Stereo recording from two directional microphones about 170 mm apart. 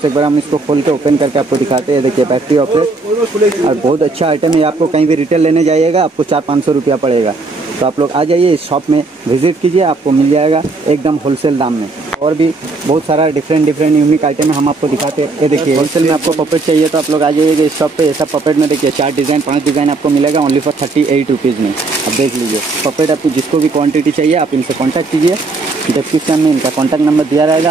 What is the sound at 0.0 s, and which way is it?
Speech, 30° right (ahead or behind).